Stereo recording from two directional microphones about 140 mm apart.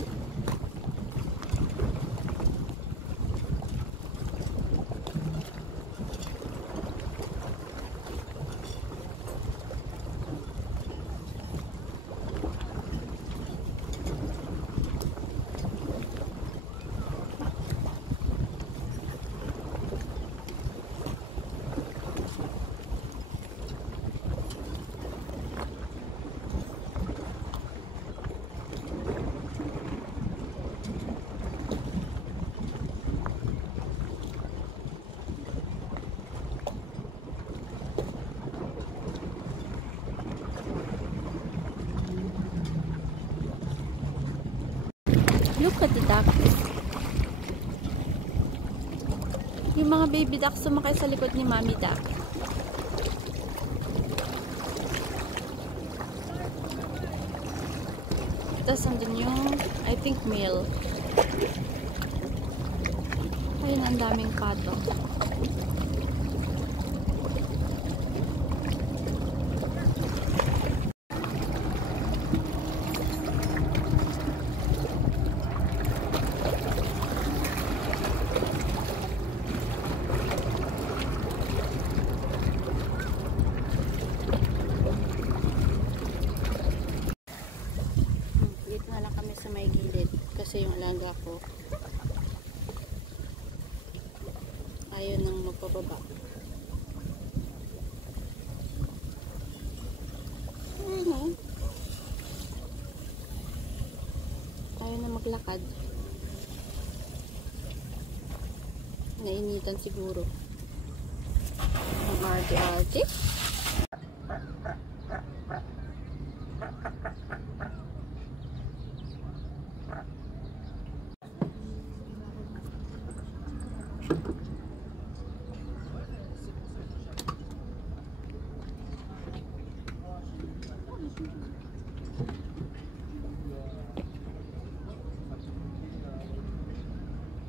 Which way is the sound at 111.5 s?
40° left (ahead or behind).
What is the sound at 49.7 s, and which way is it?
Speech, 35° right (ahead or behind).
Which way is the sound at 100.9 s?
40° left (ahead or behind).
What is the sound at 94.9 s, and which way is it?
Speech, 30° left (ahead or behind).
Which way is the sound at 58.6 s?
40° right (ahead or behind).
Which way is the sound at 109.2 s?
30° left (ahead or behind).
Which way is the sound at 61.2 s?
60° right (ahead or behind).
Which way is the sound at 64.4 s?
35° right (ahead or behind).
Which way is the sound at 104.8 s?
35° left (ahead or behind).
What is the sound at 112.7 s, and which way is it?
Speech, 30° left (ahead or behind).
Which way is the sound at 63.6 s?
40° right (ahead or behind).